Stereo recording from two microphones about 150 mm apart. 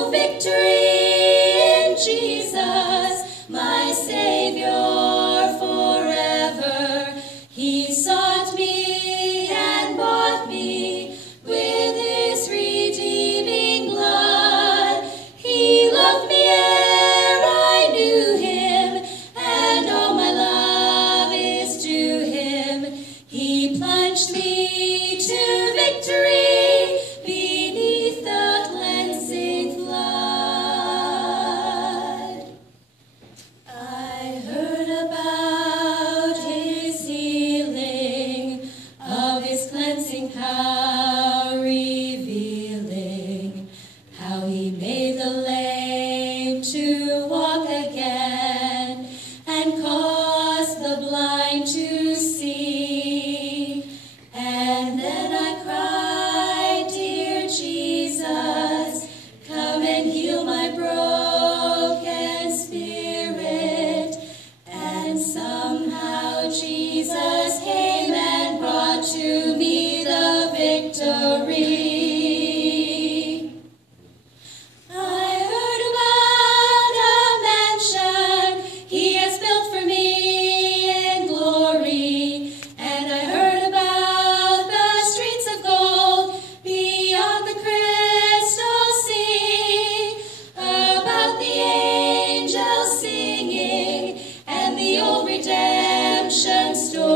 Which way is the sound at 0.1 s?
10° left (ahead or behind).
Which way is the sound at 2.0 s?
10° left (ahead or behind).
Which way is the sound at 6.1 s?
10° left (ahead or behind).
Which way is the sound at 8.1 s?
10° left (ahead or behind).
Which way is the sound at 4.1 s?
10° left (ahead or behind).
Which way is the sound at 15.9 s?
15° left (ahead or behind).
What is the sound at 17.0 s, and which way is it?
Music, 10° left (ahead or behind).